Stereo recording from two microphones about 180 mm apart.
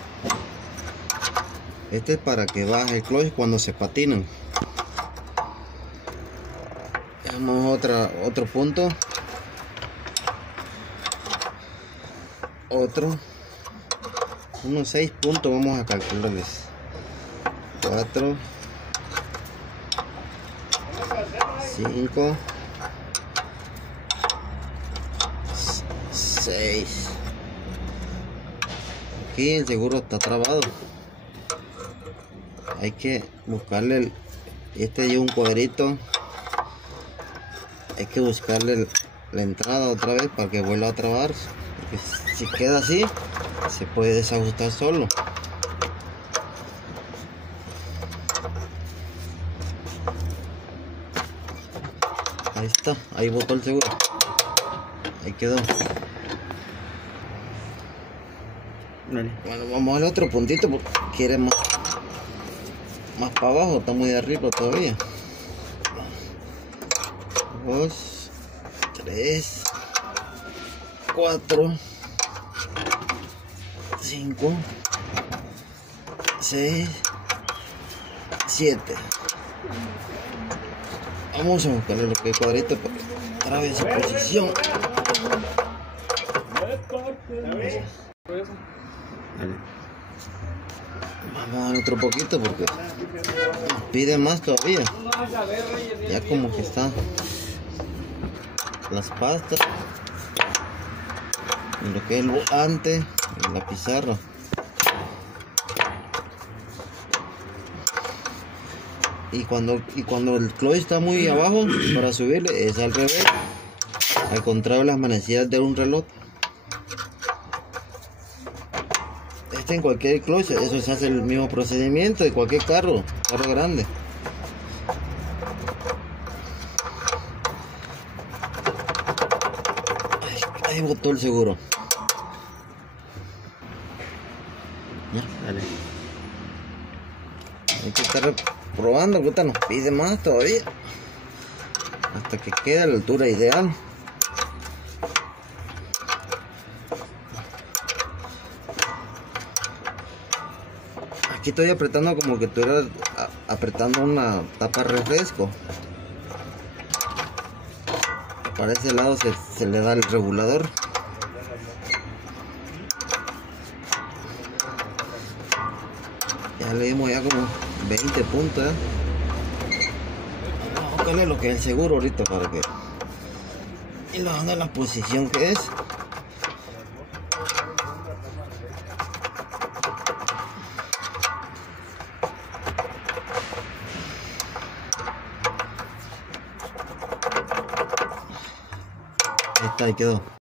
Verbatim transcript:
Este es para que baje el clutch cuando se patinan. Veamos otra, otro punto. Otro. Unos seis puntos vamos a calcularles. Cuatro. Cinco. Seis. Aquí el seguro está trabado. Hay que buscarle el, este dio un cuadrito. Hay que buscarle el, la entrada otra vez para que vuelva a trabar. Porque si queda así, se puede desajustar solo. Ahí está, ahí botó el seguro. Ahí quedó. Bueno, vamos al otro puntito porque queremos más para abajo, está muy arriba todavía. Dos, tres, cuatro, cinco, seis, siete. Vamos a buscarle lo que es cuadrito para que trabe su posición. Vale. Vamos a dar otro poquito porque nos pide más todavía. Ya como que está las pastas y lo que es el volante y la pizarra. Y cuando, y cuando el clutch está muy abajo para subirle es al revés, al contrario de las manecillas de un reloj. Este en cualquier clutch, eso se hace el mismo procedimiento de cualquier carro, carro grande. Ahí, ahí botó el seguro. Ya, dale. Hay que estar probando, ahorita nos pide más todavía. Hasta que quede a la altura ideal. Aquí estoy apretando como que estuviera apretando una tapa de refresco. Para ese lado se, se le da el regulador. Ya le dimos ya como veinte puntos. ¿eh? Vamos a buscarle lo que es el seguro ahorita para que... Y lo dando en la posición que es. Ahí está, ahí quedó.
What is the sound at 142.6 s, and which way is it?
Speech, 55° right (ahead or behind).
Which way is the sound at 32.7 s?
55° right (ahead or behind).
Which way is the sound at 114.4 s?
50° right (ahead or behind).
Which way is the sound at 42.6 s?
60° right (ahead or behind).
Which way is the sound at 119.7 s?
55° right (ahead or behind).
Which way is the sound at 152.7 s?
60° right (ahead or behind).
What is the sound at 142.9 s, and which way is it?
Speech, 55° right (ahead or behind).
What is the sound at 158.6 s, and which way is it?
Speech, 55° right (ahead or behind).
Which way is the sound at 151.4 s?
55° right (ahead or behind).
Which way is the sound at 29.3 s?
60° right (ahead or behind).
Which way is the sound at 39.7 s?
55° right (ahead or behind).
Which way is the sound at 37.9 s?
45° right (ahead or behind).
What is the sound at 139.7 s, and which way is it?
Speech, 60° right (ahead or behind).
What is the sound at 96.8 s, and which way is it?
Speech, 50° right (ahead or behind).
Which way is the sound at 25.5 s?
55° right (ahead or behind).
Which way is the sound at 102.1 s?
50° right (ahead or behind).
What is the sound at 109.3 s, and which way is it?
Speech, 55° right (ahead or behind).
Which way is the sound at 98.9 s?
50° right (ahead or behind).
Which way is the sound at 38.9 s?
55° right (ahead or behind).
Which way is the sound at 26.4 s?
50° right (ahead or behind).